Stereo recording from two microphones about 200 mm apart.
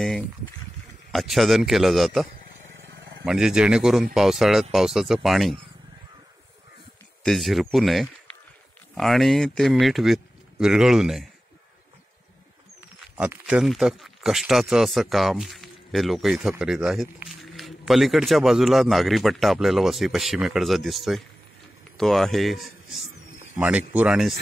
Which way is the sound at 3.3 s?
5° right (ahead or behind).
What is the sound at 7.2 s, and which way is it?
Speech, centre (ahead or behind).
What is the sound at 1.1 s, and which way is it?
Speech, centre (ahead or behind).